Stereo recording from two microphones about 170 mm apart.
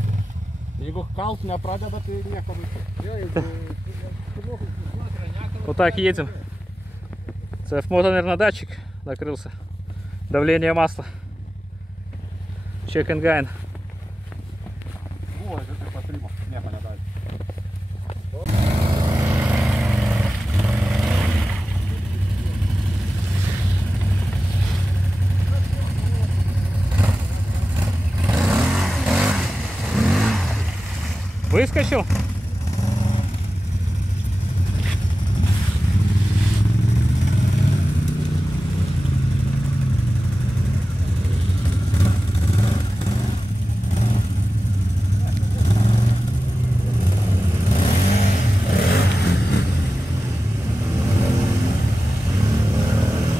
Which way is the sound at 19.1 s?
10° right (ahead or behind).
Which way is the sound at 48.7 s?
70° left (ahead or behind).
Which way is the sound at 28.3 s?
5° right (ahead or behind).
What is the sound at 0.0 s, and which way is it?
Vehicle, 45° right (ahead or behind).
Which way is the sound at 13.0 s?
10° right (ahead or behind).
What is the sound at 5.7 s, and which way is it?
Speech, centre (ahead or behind).